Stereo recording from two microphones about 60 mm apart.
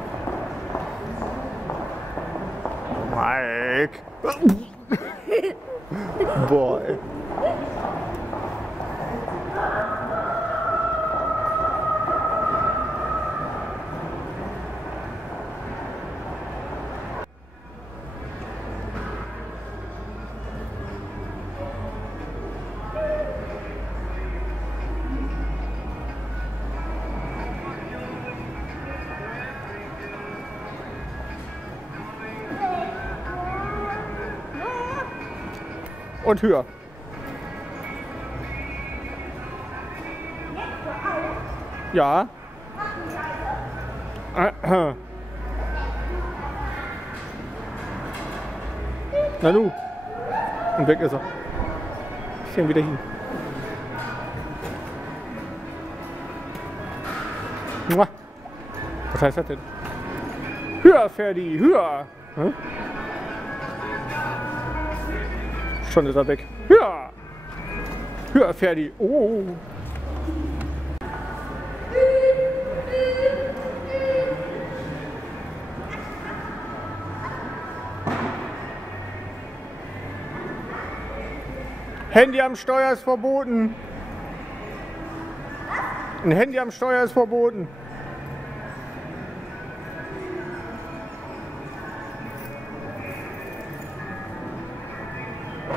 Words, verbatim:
Mike! Boy. Und höher. Ja. Na nu. Und weg ist er. Ich fähr wieder hin. Was heißt das denn? Höher, Ferdi, höher! Hm? Schon ist er weg. Höher! Höher, Ferdi! Oh! Handy am Steuer ist verboten. Ein Handy am Steuer ist verboten.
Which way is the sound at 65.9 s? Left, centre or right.
Centre.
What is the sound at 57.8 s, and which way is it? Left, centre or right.
Speech, centre.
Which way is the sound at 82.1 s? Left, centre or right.
Centre.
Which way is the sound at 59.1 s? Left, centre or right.
Centre.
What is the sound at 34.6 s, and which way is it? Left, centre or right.
Music, centre.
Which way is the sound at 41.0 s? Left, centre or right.
Right.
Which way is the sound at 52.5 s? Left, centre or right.
Centre.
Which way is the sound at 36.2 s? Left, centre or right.
Centre.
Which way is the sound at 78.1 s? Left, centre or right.
Right.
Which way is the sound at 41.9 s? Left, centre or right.
Centre.